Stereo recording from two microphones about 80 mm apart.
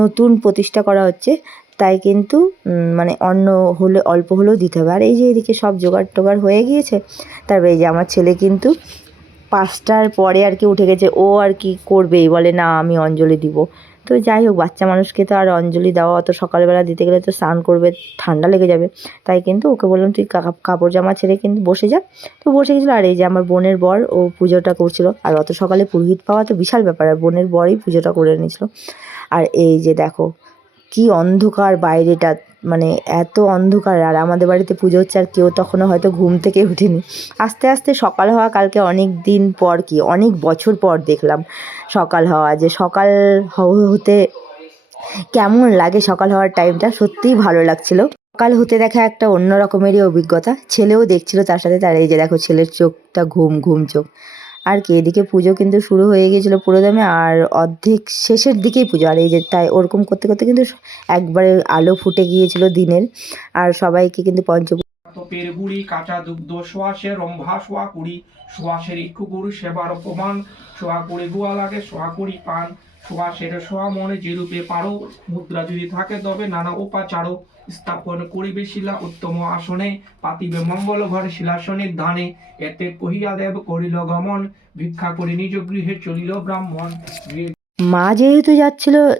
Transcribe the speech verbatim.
নতুন প্রতিষ্ঠা করা হচ্ছে, তাই কিন্তু মানে অন্ন হলে অল্প হলেও দিতে হবে। আর এই যে এদিকে সব জোগাড় টোগাড় হয়ে গিয়েছে। তারপরে এই যে আমার ছেলে কিন্তু পাঁচটার পরে আর কি উঠে গেছে, ও আর কি করবেই, বলে না আমি অঞ্জলি দিব। তো যাই হোক, বাচ্চা মানুষকে তো আর অঞ্জলি দেওয়া অত সকালবেলা দিতে গেলে তো স্নান করবে, ঠান্ডা লেগে যাবে। তাই কিন্তু ওকে বললাম তুই কাপড় জামা ছেড়ে কিন্তু বসে যা। তো বসে গেছিলো। আর এই যে আমার বোনের বর ও পুজোটা করছিল। আর অত সকালে পুরোহিত পাওয়া তো বিশাল ব্যাপার, আর বোনের বরই পুজোটা করে নিয়েছিল। আর এই যে দেখো কি অন্ধকার বাইরেটা, মানে এত অন্ধকার। আর আমাদের বাড়িতে পুজো হচ্ছে, আর কেউ তখনও হয়তো ঘুম থেকে উঠেনি। আস্তে আস্তে সকাল হওয়া কালকে অনেক দিন পর, কি অনেক বছর পর দেখলাম সকাল হওয়া। যে সকাল হতে কেমন লাগে সকাল হওয়ার টাইমটা, সত্যিই ভালো লাগছিল। সকাল হতে দেখা একটা অন্য রকমেরই অভিজ্ঞতা। ছেলেও দেখছিল তার সাথে। তার এই যে দেখো ছেলের চোখটা ঘুম ঘুম চোখ। আর কি এদিকে পুজো কিন্তু শুরু হয়ে গিয়েছিলো পুরো দামে, আর অর্ধেক শেষের দিকেই পুজো। আর এই যে তাই ওরকম করতে করতে কিন্তু একবারে আলো ফুটে গিয়েছিল দিনের। আর সবাইকে কিন্তু পঞ্চগুড়ি পেরগুড়ি কাঁচা দুগ্ধ সোয়াশে রম্ভা সোয়া কুড়ি সোয়াশের ইক্ষু গুরু সেবার অপমান সোয়া কুড়ি গুয়া লাগে সোয়া কুড়ি পান সোয়াশের সোয়া মনে যেরূপে পারো মুদ্রা যদি থাকে তবে নানা উপাচারও স্থাপন করিবে শিলা উত্তম আসনে পাতিবে মঙ্গল ঘর শিলাসনের ধানে এতে কহিয়া দেব করিল গমন ভিক্ষা করে নিজ গৃহে চলিল ব্রাহ্মণ। মা যেহেতু যাচ্ছিল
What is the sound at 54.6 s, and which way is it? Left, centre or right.
Speech, right.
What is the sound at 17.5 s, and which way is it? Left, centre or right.
Speech, centre.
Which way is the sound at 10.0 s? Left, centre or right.
Right.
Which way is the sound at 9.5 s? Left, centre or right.
Right.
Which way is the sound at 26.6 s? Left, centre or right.
Right.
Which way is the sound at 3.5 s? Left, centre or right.
Right.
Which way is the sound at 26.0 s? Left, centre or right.
Right.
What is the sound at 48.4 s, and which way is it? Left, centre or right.
Speech, right.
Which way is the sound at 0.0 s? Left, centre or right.
Right.